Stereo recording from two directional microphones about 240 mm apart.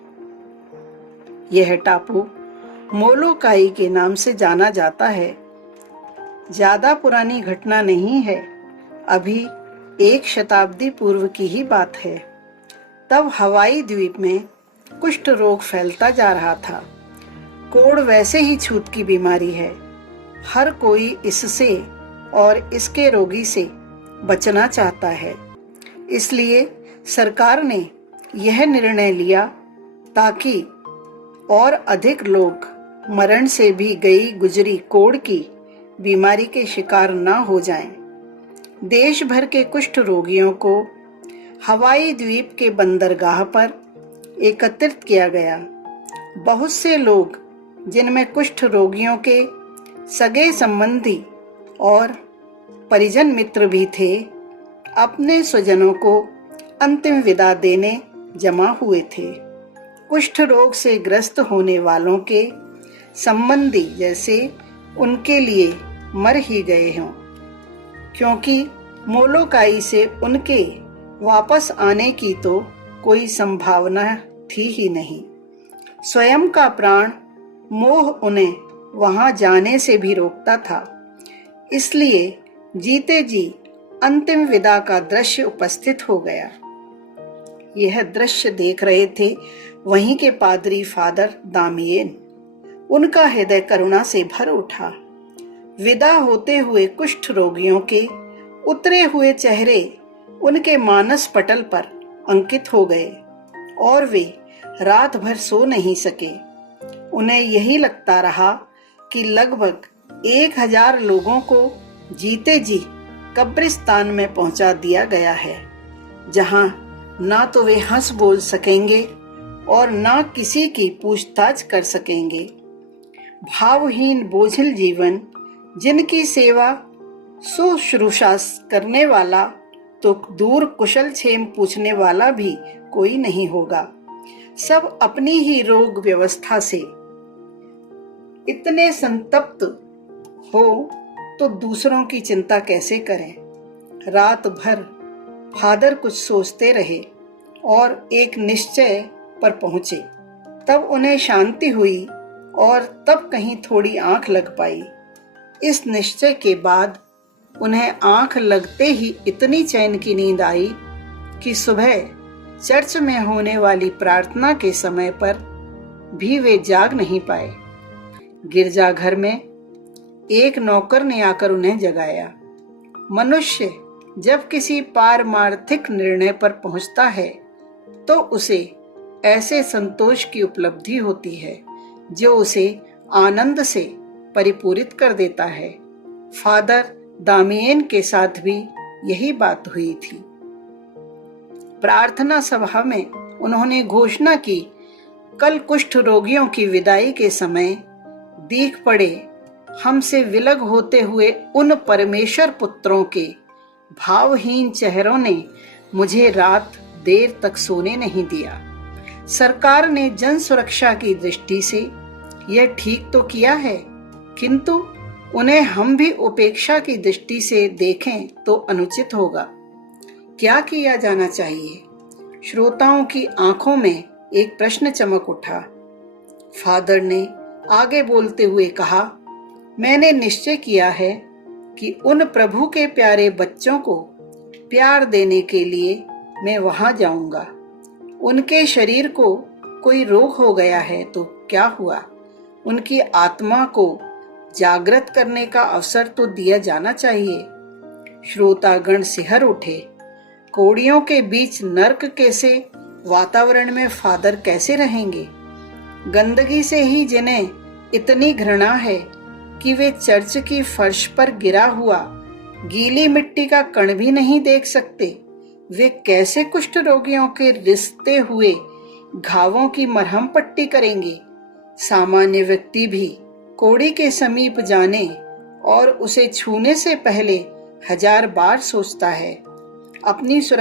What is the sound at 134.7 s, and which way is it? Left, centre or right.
Speech, right.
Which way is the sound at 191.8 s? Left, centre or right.
Right.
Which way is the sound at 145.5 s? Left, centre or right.
Right.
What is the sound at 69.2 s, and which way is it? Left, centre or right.
Speech, right.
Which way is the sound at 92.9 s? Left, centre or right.
Right.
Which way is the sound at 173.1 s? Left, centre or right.
Right.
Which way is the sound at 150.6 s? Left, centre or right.
Right.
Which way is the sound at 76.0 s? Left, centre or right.
Right.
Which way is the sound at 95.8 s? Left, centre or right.
Right.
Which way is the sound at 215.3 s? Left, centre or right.
Right.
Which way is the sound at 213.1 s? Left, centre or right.
Right.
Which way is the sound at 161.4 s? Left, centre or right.
Right.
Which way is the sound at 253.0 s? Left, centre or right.
Right.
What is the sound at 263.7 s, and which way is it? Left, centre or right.
A woman's voice, right.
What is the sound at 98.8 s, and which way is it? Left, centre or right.
Speech, right.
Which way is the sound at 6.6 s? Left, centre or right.
Right.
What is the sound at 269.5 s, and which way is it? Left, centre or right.
A woman's voice, right.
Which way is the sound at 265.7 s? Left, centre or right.
Right.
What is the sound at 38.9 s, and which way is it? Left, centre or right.
A woman's voice, right.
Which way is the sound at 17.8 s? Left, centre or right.
Right.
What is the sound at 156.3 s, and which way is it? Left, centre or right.
Speech, right.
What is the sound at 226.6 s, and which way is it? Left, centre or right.
Speech, right.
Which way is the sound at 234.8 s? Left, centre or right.
Right.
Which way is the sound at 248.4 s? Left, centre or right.
Right.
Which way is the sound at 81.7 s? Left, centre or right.
Right.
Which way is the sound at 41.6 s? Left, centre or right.
Right.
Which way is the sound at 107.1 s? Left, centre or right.
Right.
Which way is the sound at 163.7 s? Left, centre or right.
Right.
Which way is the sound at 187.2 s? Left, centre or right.
Right.